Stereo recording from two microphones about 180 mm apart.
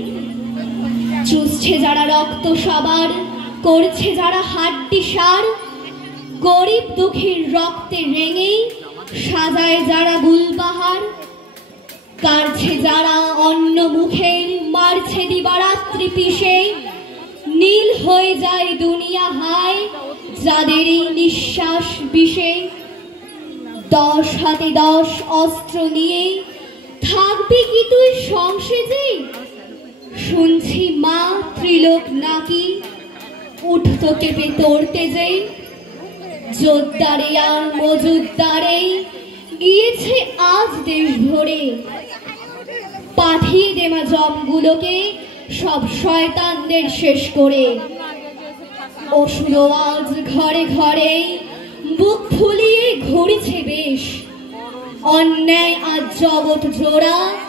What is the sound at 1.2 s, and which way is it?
Music, 30° right (ahead or behind).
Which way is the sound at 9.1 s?
30° right (ahead or behind).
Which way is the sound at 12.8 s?
30° right (ahead or behind).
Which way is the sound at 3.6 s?
30° right (ahead or behind).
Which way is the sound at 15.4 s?
30° right (ahead or behind).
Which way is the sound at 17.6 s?
30° right (ahead or behind).